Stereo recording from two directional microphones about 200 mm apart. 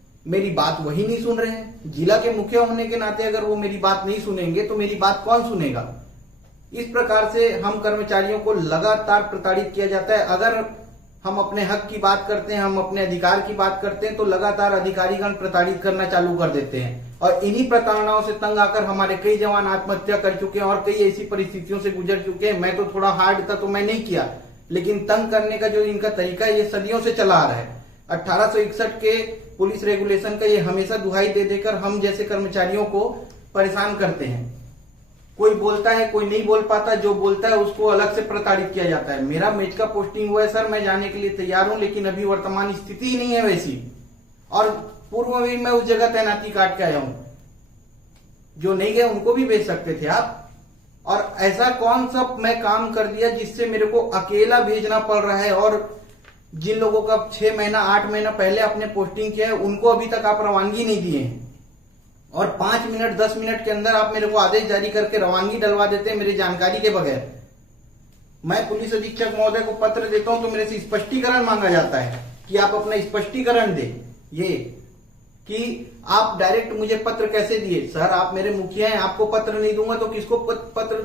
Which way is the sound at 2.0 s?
15° right (ahead or behind).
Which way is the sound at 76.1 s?
15° right (ahead or behind).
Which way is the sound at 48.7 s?
15° right (ahead or behind).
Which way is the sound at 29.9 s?
15° right (ahead or behind).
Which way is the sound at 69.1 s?
10° right (ahead or behind).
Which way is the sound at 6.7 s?
15° right (ahead or behind).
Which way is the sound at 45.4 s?
15° right (ahead or behind).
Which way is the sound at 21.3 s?
20° right (ahead or behind).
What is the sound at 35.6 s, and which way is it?
A man's voice, 15° right (ahead or behind).